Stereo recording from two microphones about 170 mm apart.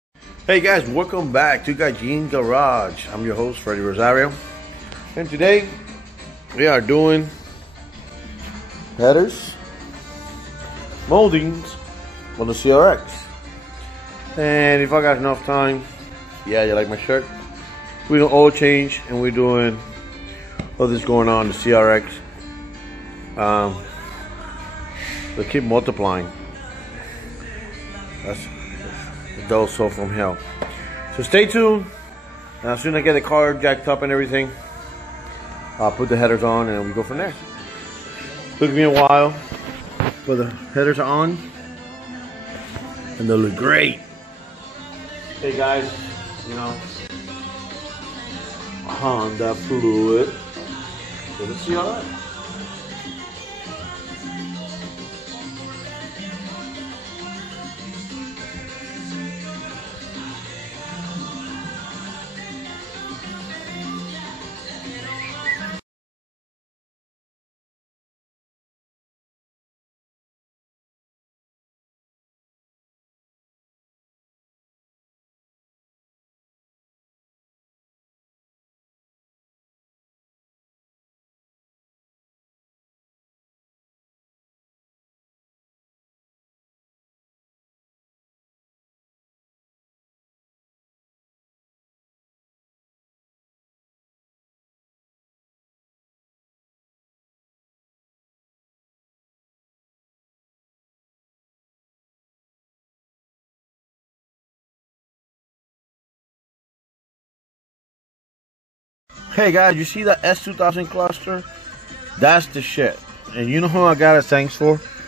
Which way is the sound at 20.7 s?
20° left (ahead or behind).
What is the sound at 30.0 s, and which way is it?
A man's voice, centre (ahead or behind).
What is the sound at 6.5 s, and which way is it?
A man's voice, 10° left (ahead or behind).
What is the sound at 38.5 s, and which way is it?
A man's voice, centre (ahead or behind).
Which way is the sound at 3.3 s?
5° right (ahead or behind).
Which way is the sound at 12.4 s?
25° left (ahead or behind).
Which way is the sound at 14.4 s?
10° left (ahead or behind).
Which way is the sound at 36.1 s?
20° left (ahead or behind).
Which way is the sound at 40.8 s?
Centre (ahead or behind).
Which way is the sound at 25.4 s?
Centre (ahead or behind).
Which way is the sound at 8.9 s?
25° left (ahead or behind).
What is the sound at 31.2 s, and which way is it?
A man's voice, 10° left (ahead or behind).